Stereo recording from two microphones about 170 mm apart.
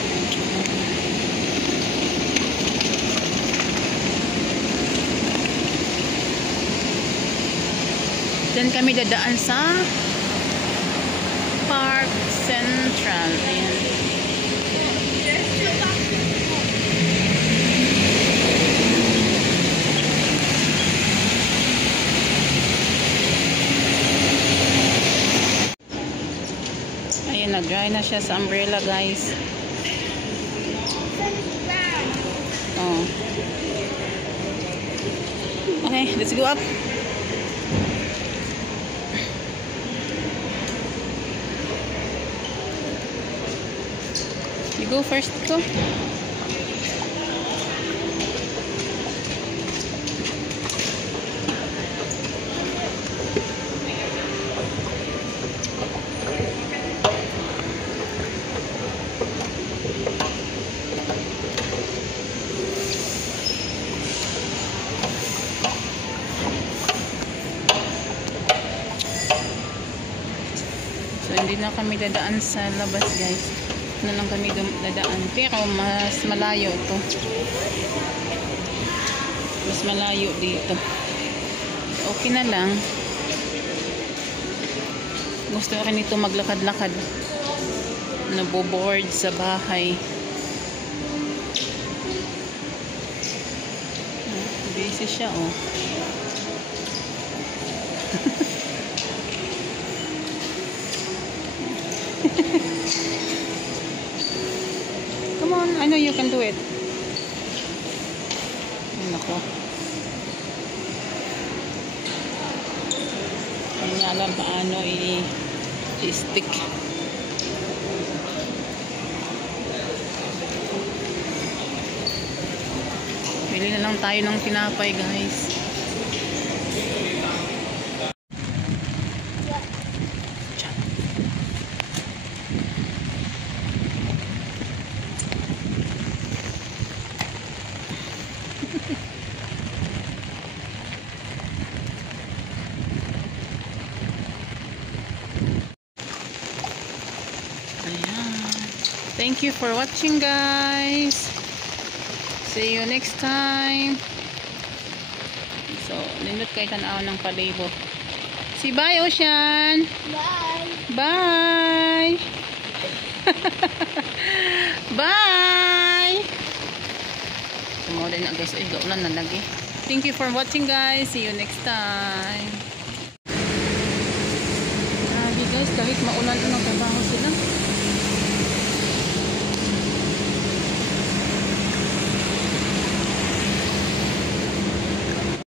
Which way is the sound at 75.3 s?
25° right (ahead or behind).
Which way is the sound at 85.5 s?
15° right (ahead or behind).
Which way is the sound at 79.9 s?
40° right (ahead or behind).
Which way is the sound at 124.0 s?
Centre (ahead or behind).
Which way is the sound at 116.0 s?
35° right (ahead or behind).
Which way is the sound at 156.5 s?
20° right (ahead or behind).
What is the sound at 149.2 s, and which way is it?
Speech, 10° right (ahead or behind).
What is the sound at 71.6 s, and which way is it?
Speech, 10° right (ahead or behind).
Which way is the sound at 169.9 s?
10° right (ahead or behind).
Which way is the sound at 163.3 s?
20° right (ahead or behind).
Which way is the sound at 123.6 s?
15° right (ahead or behind).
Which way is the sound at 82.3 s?
20° right (ahead or behind).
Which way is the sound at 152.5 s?
15° right (ahead or behind).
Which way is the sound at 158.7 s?
25° right (ahead or behind).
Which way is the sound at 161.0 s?
20° right (ahead or behind).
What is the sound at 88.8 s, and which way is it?
A woman's voice, 25° right (ahead or behind).